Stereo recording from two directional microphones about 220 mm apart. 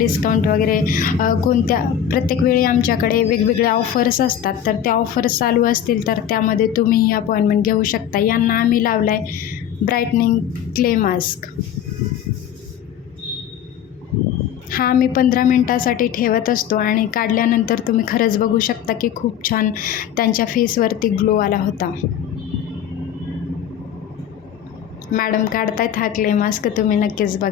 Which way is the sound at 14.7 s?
40° left (ahead or behind).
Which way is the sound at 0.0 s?
40° left (ahead or behind).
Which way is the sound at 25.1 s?
40° left (ahead or behind).